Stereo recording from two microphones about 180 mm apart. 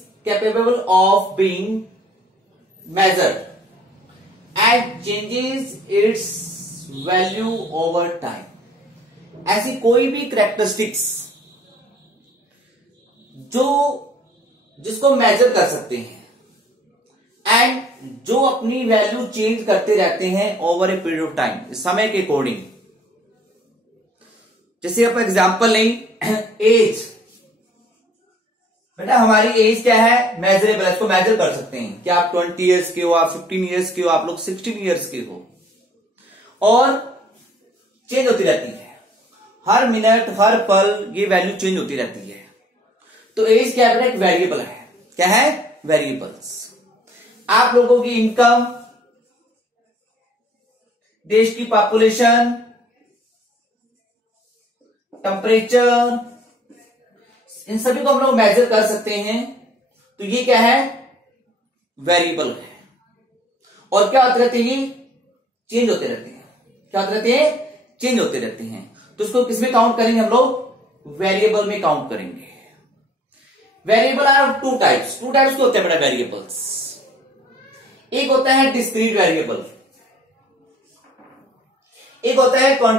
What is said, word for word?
capable of being measured and changes its value over time. ऐसी कोई भी characteristics जो जिसको मेजर कर सकते हैं एंड जो अपनी वैल्यू चेंज करते रहते हैं over a period of time, समय के अकॉर्डिंग. जैसे आप एग्जांपल लें, एज. बेटा हमारी एज क्या है? मेजरेबल है, इसको मेजर कर सकते हैं कि आप ट्वेंटी इयर्स के हो, आप फिफ्टीन इयर्स के हो, आप लोग सिक्सटीन इयर्स के हो, और चेंज होती रहती है. हर मिनट हर पल ये वैल्यू चेंज होती रहती है. तो एज क्या है? एक वेरिएबल है. क्या है? वेरिएबल्स. आप लोगों की इनकम, देश की पॉपुलेशन, टेम्परेचर, इन सभी को हम लोग मेजर कर सकते हैं. तो ये क्या है? वेरिएबल है. और क्या होते रहते हैं? चेंज होते रहते हैं. क्या होते रहते हैं? चेंज होते रहते हैं. तो इसको किसमें काउंट करेंगे हम लोग? वेरिएबल में काउंट करेंगे. Variable are two types. Two types के होते हैं बेटा वेरिएबल्स. एक होता है डिस्क्रीट वेरिएबल, एक होता है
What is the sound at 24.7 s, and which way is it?
Speech, 5° right (ahead or behind).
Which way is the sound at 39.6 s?
15° right (ahead or behind).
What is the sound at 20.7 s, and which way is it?
Speech, centre (ahead or behind).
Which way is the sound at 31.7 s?
10° right (ahead or behind).